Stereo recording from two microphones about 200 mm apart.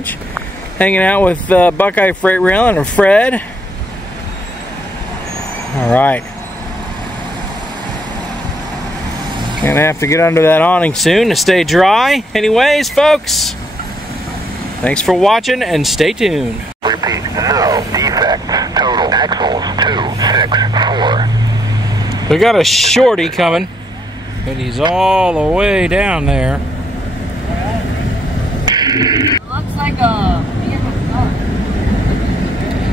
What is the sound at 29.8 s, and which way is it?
Speech, 5° right (ahead or behind).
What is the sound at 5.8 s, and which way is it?
Speech, 10° left (ahead or behind).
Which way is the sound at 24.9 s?
5° right (ahead or behind).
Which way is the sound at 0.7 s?
5° left (ahead or behind).